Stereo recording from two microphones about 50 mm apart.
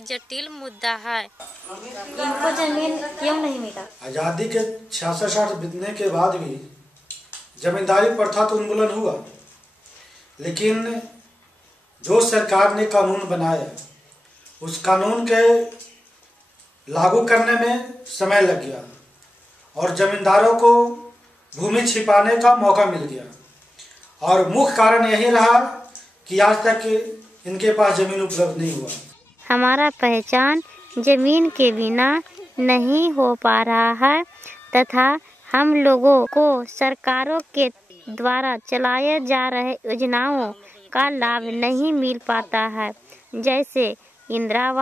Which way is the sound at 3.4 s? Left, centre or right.
Centre.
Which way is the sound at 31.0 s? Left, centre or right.
Centre.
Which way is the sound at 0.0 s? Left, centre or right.
Centre.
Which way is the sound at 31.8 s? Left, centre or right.
Right.